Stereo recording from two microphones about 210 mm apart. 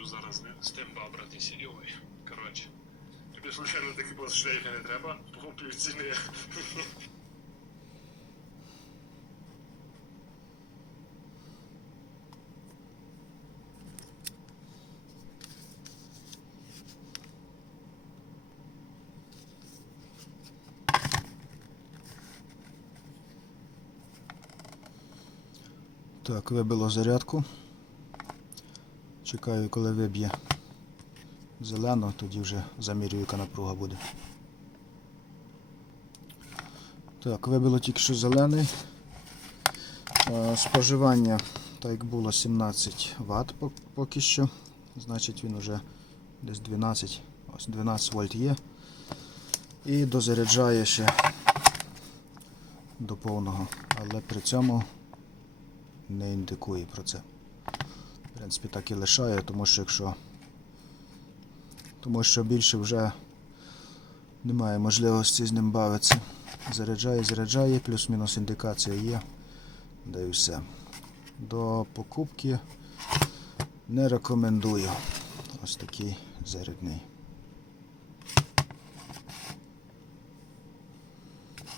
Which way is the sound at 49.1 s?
20° left (ahead or behind).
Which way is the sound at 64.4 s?
20° left (ahead or behind).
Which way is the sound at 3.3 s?
30° left (ahead or behind).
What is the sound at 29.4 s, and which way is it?
A man's voice, 20° left (ahead or behind).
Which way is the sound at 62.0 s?
15° left (ahead or behind).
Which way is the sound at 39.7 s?
15° left (ahead or behind).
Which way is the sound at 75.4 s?
20° left (ahead or behind).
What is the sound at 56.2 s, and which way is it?
Speech, 20° left (ahead or behind).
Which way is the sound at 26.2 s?
20° left (ahead or behind).